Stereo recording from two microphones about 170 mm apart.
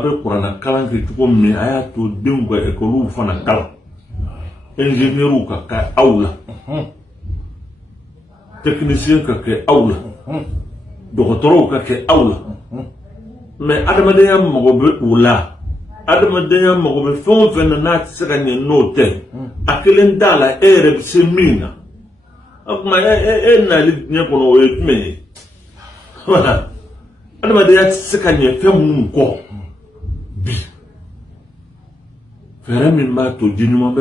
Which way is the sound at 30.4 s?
10° left (ahead or behind).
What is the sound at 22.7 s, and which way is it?
A man's voice, 10° left (ahead or behind).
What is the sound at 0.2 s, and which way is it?
Speech, 15° left (ahead or behind).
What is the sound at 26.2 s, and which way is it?
A man's voice, 10° left (ahead or behind).